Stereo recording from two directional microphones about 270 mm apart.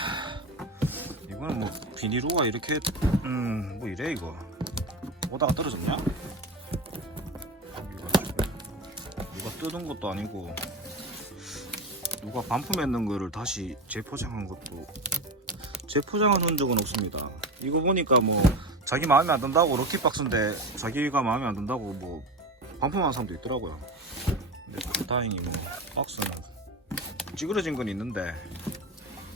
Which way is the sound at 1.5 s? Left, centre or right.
Centre.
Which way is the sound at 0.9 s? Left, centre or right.
Centre.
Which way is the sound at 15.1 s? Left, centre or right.
Right.